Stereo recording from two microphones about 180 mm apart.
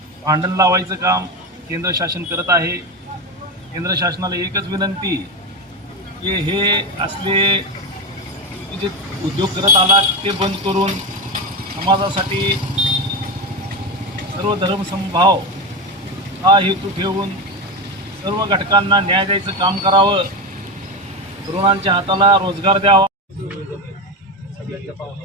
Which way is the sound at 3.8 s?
20° right (ahead or behind).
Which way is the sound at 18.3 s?
25° right (ahead or behind).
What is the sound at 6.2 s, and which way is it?
Speech, 25° right (ahead or behind).